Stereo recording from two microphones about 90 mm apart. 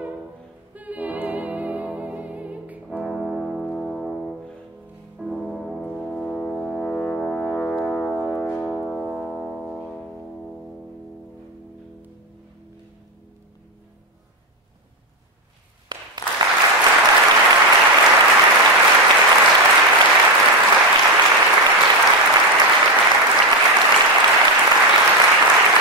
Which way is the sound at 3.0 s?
Centre (ahead or behind).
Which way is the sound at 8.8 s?
5° left (ahead or behind).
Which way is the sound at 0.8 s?
15° right (ahead or behind).